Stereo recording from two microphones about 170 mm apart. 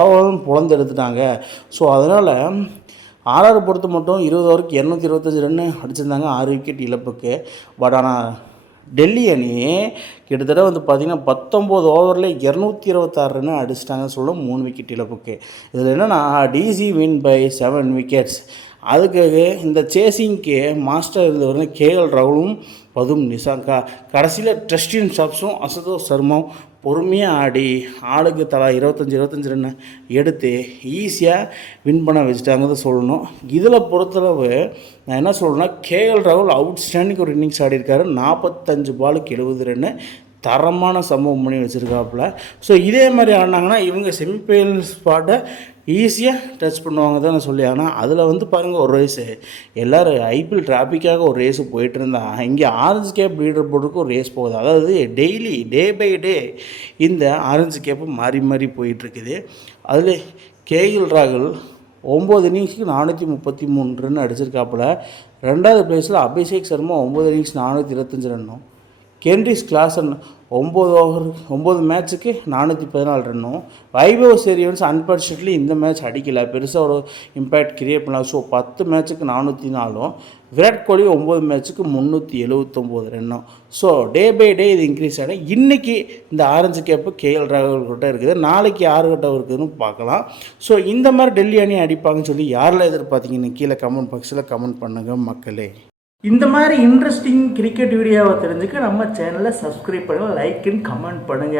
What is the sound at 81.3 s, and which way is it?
Speech, 30° right (ahead or behind).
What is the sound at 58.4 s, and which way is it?
A man's voice, 45° right (ahead or behind).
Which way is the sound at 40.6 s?
35° right (ahead or behind).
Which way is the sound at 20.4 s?
35° right (ahead or behind).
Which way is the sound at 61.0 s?
35° right (ahead or behind).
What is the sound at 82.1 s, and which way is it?
A man's voice, 40° right (ahead or behind).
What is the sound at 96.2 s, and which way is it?
A woman's voice, 5° right (ahead or behind).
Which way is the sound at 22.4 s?
30° right (ahead or behind).